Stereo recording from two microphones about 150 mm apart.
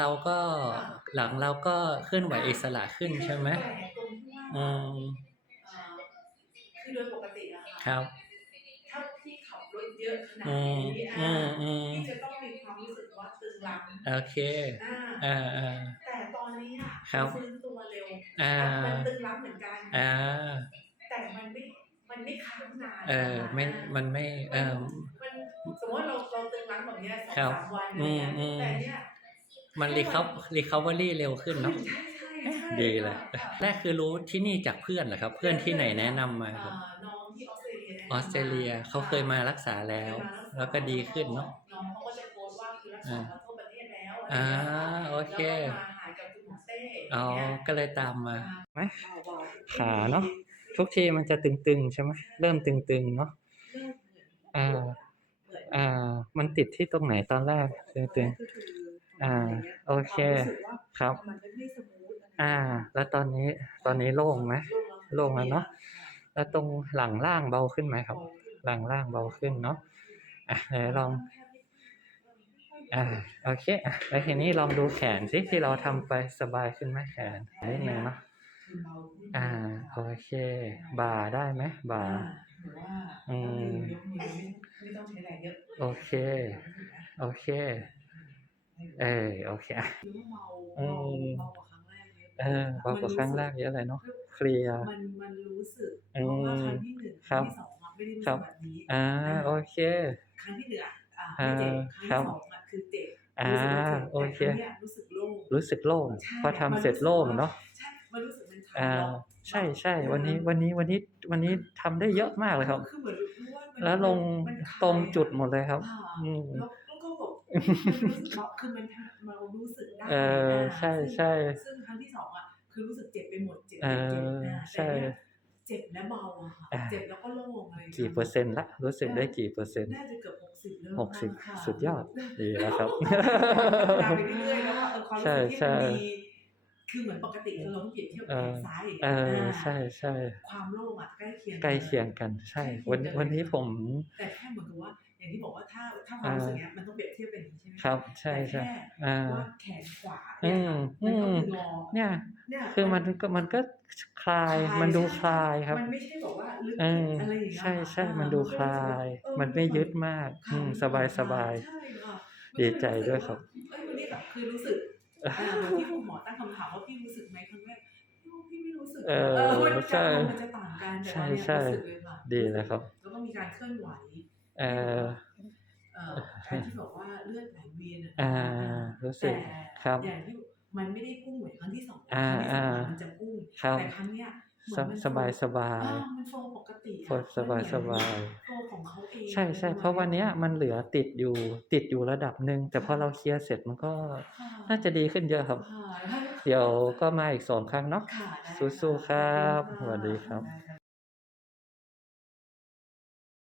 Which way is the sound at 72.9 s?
35° right (ahead or behind).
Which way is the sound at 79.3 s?
20° right (ahead or behind).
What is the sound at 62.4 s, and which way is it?
Speech, 30° right (ahead or behind).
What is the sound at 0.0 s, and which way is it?
Speech, 35° right (ahead or behind).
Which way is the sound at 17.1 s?
35° right (ahead or behind).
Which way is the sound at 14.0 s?
30° right (ahead or behind).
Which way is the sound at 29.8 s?
35° right (ahead or behind).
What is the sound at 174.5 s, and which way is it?
Speech, 15° right (ahead or behind).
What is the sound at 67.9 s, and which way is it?
Speech, 40° right (ahead or behind).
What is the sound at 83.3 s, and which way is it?
Speech, 30° right (ahead or behind).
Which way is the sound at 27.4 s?
35° right (ahead or behind).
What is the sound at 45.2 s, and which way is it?
Speech, 35° right (ahead or behind).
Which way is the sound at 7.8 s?
35° right (ahead or behind).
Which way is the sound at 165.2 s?
20° right (ahead or behind).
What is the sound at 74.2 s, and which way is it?
Speech, 45° right (ahead or behind).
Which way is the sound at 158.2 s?
20° right (ahead or behind).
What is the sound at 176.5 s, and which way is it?
Speech, 15° right (ahead or behind).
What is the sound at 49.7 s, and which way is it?
Speech, 50° right (ahead or behind).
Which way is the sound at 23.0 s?
30° right (ahead or behind).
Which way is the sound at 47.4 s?
35° right (ahead or behind).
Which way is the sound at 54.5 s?
50° right (ahead or behind).